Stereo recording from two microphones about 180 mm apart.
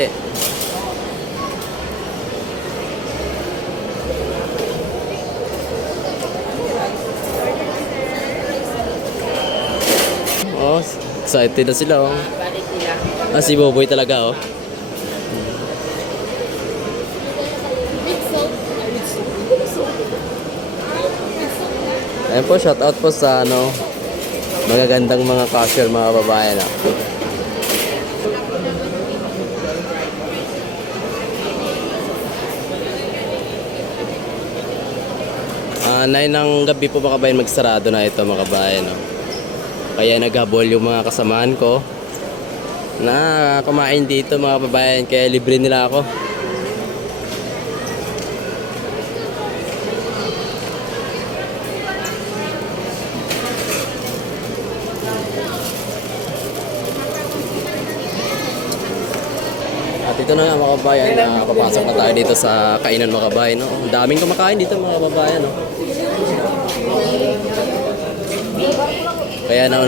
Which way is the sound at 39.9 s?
35° left (ahead or behind).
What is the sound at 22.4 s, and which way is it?
Speech, 20° left (ahead or behind).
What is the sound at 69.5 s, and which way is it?
Speech, 55° left (ahead or behind).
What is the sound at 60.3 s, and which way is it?
Speech, 90° left.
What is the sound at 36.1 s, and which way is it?
Speech, 50° left (ahead or behind).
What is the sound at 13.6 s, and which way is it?
Speech, 35° left (ahead or behind).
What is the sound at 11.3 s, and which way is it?
Speech, 60° left (ahead or behind).